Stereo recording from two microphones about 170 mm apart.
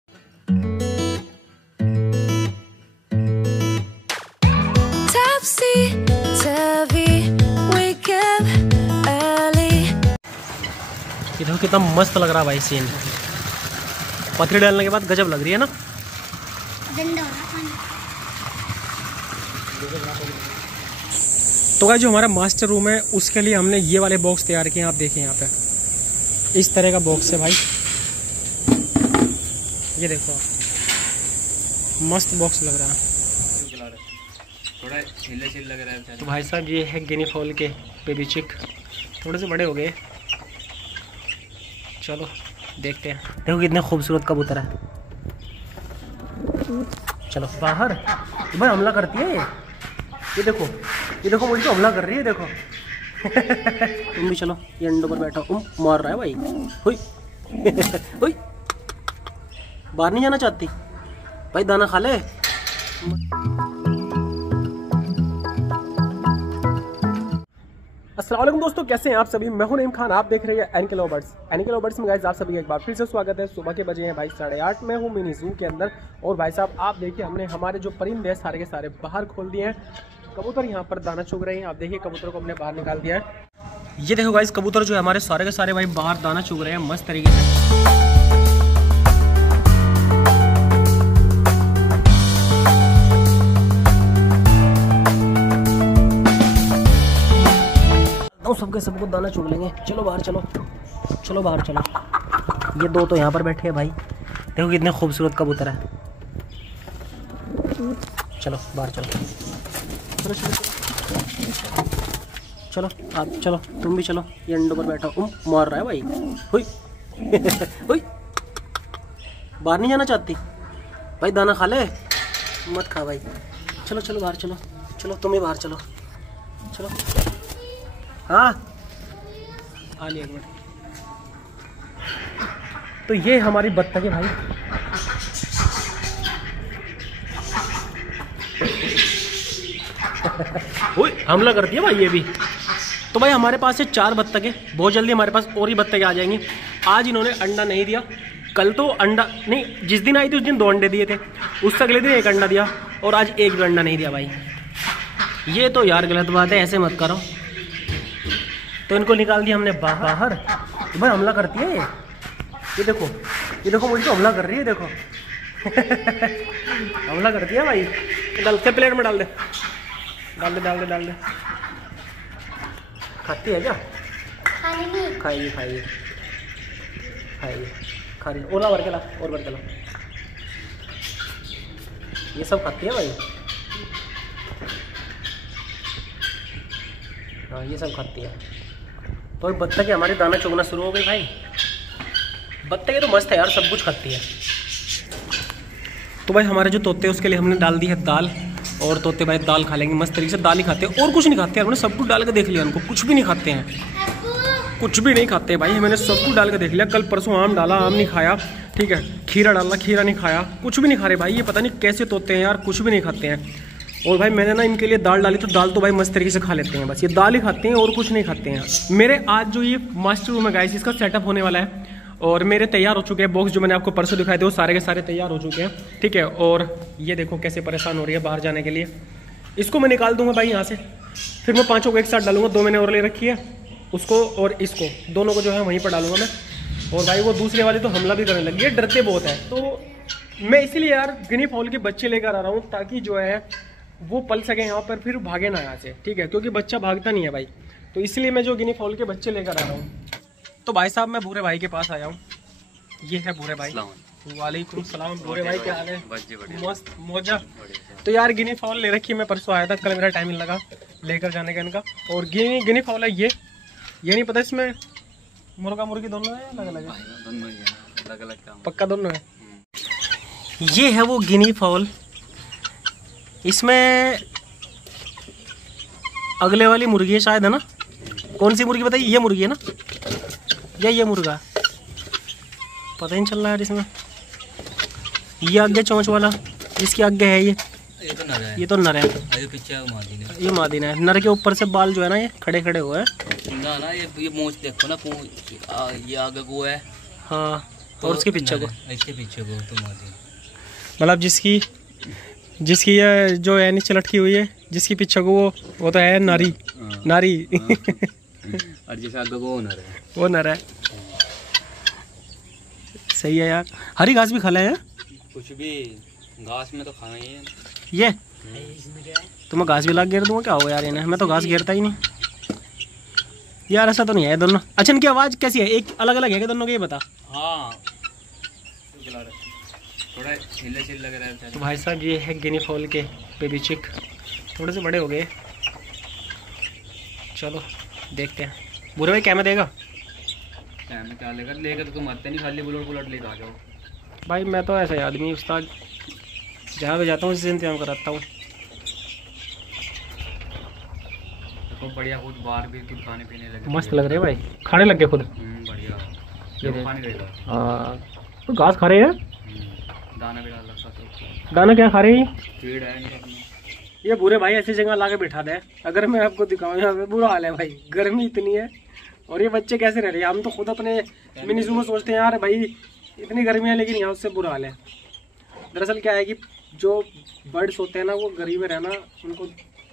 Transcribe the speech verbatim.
ये देखो कितना मस्त लग रहा है भाई सीन। पथरी डालने के बाद गजब लग रही है ना। तो गाइस जो हमारा मास्टर रूम है उसके लिए हमने ये वाले बॉक्स तैयार किए हैं। आप देखिए यहाँ पे इस तरह का बॉक्स है भाई, ये देखो मस्त बॉक्स लग रहा है। थोड़ा छिले छिले लग रहा है। तो भाई साहब ये है गिनी फॉल के बेबी चिक, थोड़े से बड़े हो गए। चलो देखते हैं। देखो कितने खूबसूरत कबूतर है। चलो बाहर भाई हमला करती है ये ये देखो ये देखो मुझे तो हमला कर रही है। देखो तुम भी चलो, ये अंडों पर बैठा हूँ, मार रहा है भाई। हुई हुई बाहर नहीं जाना चाहती भाई, दाना खा ले। अस्सलाम वालेकुम दोस्तों, कैसे हैं आप सभी। मैं हूं नईम खान, आप देख रहे हैं N K love birds. N K love birds में गाइस आप सभी एक बार फिर से स्वागत है। सुबह के बजे हैं भाई साढ़े आठ में हूं मिनी जू के अंदर। और भाई साहब आप देखिए हमने हमारे जो परिंदे हैं सारे के सारे बाहर खोल दिए हैं। कबूतर यहाँ पर दाना चुग रहे हैं। आप देखिए कबूतर को हमने बाहर निकाल दिया है। ये देखो गाइस कबूतर जो है हमारे सारे के सारे भाई बाहर दाना चुग रहे हैं मस्त तरीके से। सबके सबको दाना चुग लेंगे। चलो बाहर चलो, चलो बाहर चलो। ये दो तो यहाँ पर बैठे हैं भाई, देखो कितने खूबसूरत कबूतर है। चलो बाहर चलो, चलो चलो चलो आप चलो, तुम भी चलो। ये अंडों पर बैठा हूँ, मार रहा है भाई। हुई हुई बाहर नहीं जाना चाहती भाई, दाना खा ले। मत खा भाई। चलो चलो बाहर चलो, चलो तुम ही बाहर चलो। चलो हाँ आ लिया एक मिनट। तो ये हमारी बत्तख है भाई, हमला करती है भाई ये भी। तो भाई हमारे पास से चार बत्तख है, बहुत जल्दी हमारे पास और ही बत्तखें आ जाएंगी। आज इन्होंने अंडा नहीं दिया, कल तो अंडा नहीं, जिस दिन आई थी उस दिन दो अंडे दिए थे, उससे अगले दिन एक अंडा दिया, और आज एक भी अंडा नहीं दिया भाई। ये तो यार गलत बात है, ऐसे मत करो। तो इनको निकाल दिया हमने बाहर। तो भाई हमला करती है ये ये देखो ये देखो मुझे तो हमला कर रही है। देखो हमला करती है भाई। डाल के प्लेट में डाल दे, डाल दे डाल दे डाल दे। खाती है क्या? खाइए खाइए खाइए खा रही। ओला भर के ला, और भर के ला। ये सब खाती है भाई। हाँ ये सब खाती है। तो बत्तखें हमारी दाना चुगना शुरू हो गई भाई। बत्तखें तो मस्त है यार, सब कुछ खाती है। तो भाई हमारे जो तोते उसके लिए हमने डाल दी है दाल, और तोते भाई दाल खा लेंगे मस्त तरीके से, दाल ही खाते हैं और कुछ नहीं खाते हैं। हमने सब कुछ डाल के देख लिया, उनको कुछ भी नहीं खाते हैं, कुछ भी नहीं खाते भाई। मैंने सब कुछ डाल के देख लिया, कल परसों आम डाला, आम नहीं खाया, ठीक है, खीरा डाला, खीरा नहीं खाया, कुछ भी नहीं खा रहे भाई। ये पता नहीं कैसे तोते हैं यार, कुछ भी नहीं खाते हैं। और भाई मैंने ना इनके लिए दाल डाली, तो दाल तो भाई मस्त तरीके से खा लेते हैं, बस ये दाल ही खाते हैं और कुछ नहीं खाते हैं। मेरे आज जो ये मास्टर रूम है गाइस, इसका सेटअप होने वाला है, और मेरे तैयार हो चुके हैं बॉक्स जो मैंने आपको परसों दिखाए थे, वो सारे के सारे तैयार हो चुके हैं, ठीक है। और ये देखो कैसे परेशान हो रही है बाहर जाने के लिए। इसको मैं निकाल दूंगा भाई यहाँ से, फिर मैं पाँचों को एक साथ डालूंगा। दो मैंने और ले रखी है, उसको और इसको, दोनों को जो है वहीं पर डालूंगा मैं। और भाई वो दूसरे वाली तो हमला भी करने लगी है, डरते बहुत है। तो मैं इसीलिए यार गिनी फाउल के बच्चे लेकर आ रहा हूँ, ताकि जो है वो पल सके यहाँ पर, फिर भागे ना यहाँ से, ठीक है, क्योंकि बच्चा भागता नहीं है भाई। तो इसलिए मैं जो गिनी फाउल के बच्चे लेकर आ रहा हूँ। तो भाई साहब मैं भूरे भाई के पास आया हूँ, ये है भूरे भाई। वालेकुम सलाम भूरे भाई, क्या हाल है? मस्त मौजा। तो यार गिनी फाउल ले रखी है, मैं परसों आया था, कल मेरा टाइम लगा लेकर जाने का इनका। और गिनी गिनी फाउल है ये ये नहीं पता इसमें मुर्गा मुर्गी दोनों है, अलग अलग है, अलग अलग पक्का दोनों है। ये है वो गिनी फाउल, इसमें अगले वाली मुर्गी है शायद, है ना? कौन सी मुर्गी बताइए? ये मुर्गी है ना, या ये मुर्गा, पता ही नहीं चल रहा है इसमें। ये आगे चोंच वाला, जिसकी आगे है ये ये तो नर है, ये तो नर है, ये मादीन है। नर के ऊपर से बाल जो है ना ये खड़े खड़े हुए हैं ना, ना ये ये मोच देखो ना, आ, ये आगे को है, हाँ, तो और उसके पीछे को, इसके पीछे को तो मादीन, मतलब जिसकी जिसकी ये जो है नीचे लटकी हुई है, जिसकी पीछे को वो वो तो है नारी, नारी, और जिसके आगे को वो नर है, वो नर है। सही है यार। हरी घास भी खा ले हैं? कुछ भी घास में तो खाना ही है। ये तो मैं घास भी लाग घेर दूंगा, क्या होगा यार इन्हें, मैं तो घास घेरता ही नहीं यार, ऐसा तो नहीं है दोनों। अच्छा इनकी आवाज़ कैसी है, एक अलग अलग है क्या दोनों की, ये बता। हाँ थोड़ा हिल छिल लग रहा है। तो भाई साहब ये है गिनी फाउल के बेबी चिक, थोड़े से बड़े हो गए। चलो देखते हैं। बुरे भाई क्या में देगा? क्या में क्या लेगा, लेगा तो तुम आते नहीं, खाली बुलेट बुलेट लेकर आ जाओ। भाई मैं तो ऐसा आदमी उस्ताद, जहाँ पे जाता हूँ उससे इंतजाम कराता हूँ। देखो बढ़िया, खुद बाहर भी खाने पीने लगे, मस्त लग रहे हैं भाई, खाने लग गए खुद। बढ़िया, ये खाने देगा। हाँ तो घास खा रहे हैं, दाना भी डाल रखा तो। दाना क्या खा रहे हैं? फीड है। ये बुरे भाई ऐसी जगह ला के बैठा दे, अगर मैं आपको दिखाऊँ यहाँ पे बुरा हाल है भाई, गर्मी इतनी है, और ये बच्चे कैसे रह रहे हैं। हम तो खुद अपने मिनी जू में सोचते हैं यार भाई इतनी गर्मी है, लेकिन यहाँ उससे बुरा हाल है। दरअसल क्या है कि जो बर्ड्स होते हैं ना, वो गर्मी में रहना उनको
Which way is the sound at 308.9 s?
50° left (ahead or behind).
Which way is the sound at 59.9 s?
5° left (ahead or behind).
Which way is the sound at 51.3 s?
10° left (ahead or behind).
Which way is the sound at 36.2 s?
15° right (ahead or behind).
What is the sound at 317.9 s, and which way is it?
Speech, 15° left (ahead or behind).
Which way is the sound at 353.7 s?
35° right (ahead or behind).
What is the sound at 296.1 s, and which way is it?
Speech, 60° left (ahead or behind).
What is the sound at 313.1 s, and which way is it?
Speech, 15° left (ahead or behind).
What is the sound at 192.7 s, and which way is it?
A man's voice, 5° left (ahead or behind).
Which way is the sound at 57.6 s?
Centre (ahead or behind).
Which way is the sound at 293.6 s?
70° left (ahead or behind).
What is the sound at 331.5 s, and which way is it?
Speech, 5° right (ahead or behind).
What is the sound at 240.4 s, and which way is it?
Speech, 10° left (ahead or behind).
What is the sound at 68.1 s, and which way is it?
Speech, 15° left (ahead or behind).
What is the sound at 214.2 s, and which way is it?
A man's voice, centre (ahead or behind).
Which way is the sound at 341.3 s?
50° right (ahead or behind).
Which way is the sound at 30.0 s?
5° left (ahead or behind).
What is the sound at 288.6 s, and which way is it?
Speech, 5° left (ahead or behind).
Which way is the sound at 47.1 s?
Centre (ahead or behind).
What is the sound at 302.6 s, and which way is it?
Speech, 10° left (ahead or behind).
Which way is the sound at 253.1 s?
5° left (ahead or behind).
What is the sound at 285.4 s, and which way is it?
Speech, 10° left (ahead or behind).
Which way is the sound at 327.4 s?
45° left (ahead or behind).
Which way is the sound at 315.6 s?
55° left (ahead or behind).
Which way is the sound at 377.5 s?
5° left (ahead or behind).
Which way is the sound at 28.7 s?
20° left (ahead or behind).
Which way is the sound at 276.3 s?
10° left (ahead or behind).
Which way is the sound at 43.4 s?
15° left (ahead or behind).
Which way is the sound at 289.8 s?
25° left (ahead or behind).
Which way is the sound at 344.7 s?
15° right (ahead or behind).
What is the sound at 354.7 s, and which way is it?
Speech, 5° right (ahead or behind).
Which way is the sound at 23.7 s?
Centre (ahead or behind).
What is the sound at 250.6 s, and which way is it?
Speech, centre (ahead or behind).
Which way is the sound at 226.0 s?
10° left (ahead or behind).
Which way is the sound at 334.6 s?
25° right (ahead or behind).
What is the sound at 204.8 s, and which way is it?
Speech, centre (ahead or behind).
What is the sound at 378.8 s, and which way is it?
Speech, 5° right (ahead or behind).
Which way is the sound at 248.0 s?
15° left (ahead or behind).